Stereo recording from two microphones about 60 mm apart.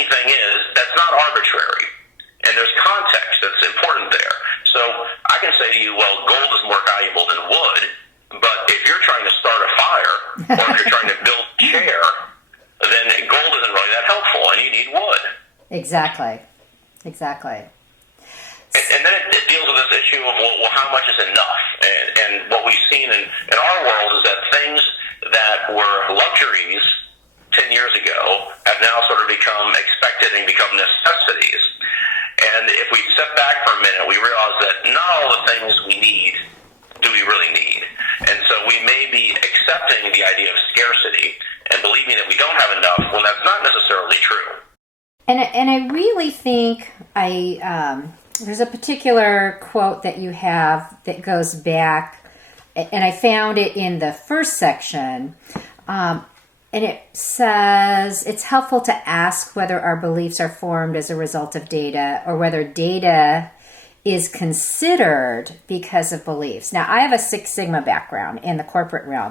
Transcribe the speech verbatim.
thing is, that's not arbitrary. And there's context that's important there. So I can say to you, well, gold is more valuable than wood, but if you're trying to start a fire or if you're trying to build a chair, then gold isn't really that helpful, and you need wood. Exactly. Exactly. And, and then it, it deals with this issue of, well, well how much is enough? And, and what we've seen in, in our world is that things that were luxuries ten years ago have now sort of become expected and become necessities. And if we step back for a minute, we realize that not all the things we need do we really need. And so we may be accepting the idea of scarcity and believing that we don't have enough when that's not necessarily true. And, and I really think I um, there's a particular quote that you have that goes back, and I found it in the first section, um, and it says, it's helpful to ask whether our beliefs are formed as a result of data or whether data is considered because of beliefs. Now, I have a Six Sigma background in the corporate realm.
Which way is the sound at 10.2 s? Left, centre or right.
Left.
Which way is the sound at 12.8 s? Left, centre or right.
Left.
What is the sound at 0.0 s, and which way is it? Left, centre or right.
Speech, left.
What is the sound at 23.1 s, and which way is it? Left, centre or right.
Radio, left.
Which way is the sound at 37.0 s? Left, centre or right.
Left.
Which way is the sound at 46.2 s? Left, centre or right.
Left.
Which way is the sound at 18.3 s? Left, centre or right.
Left.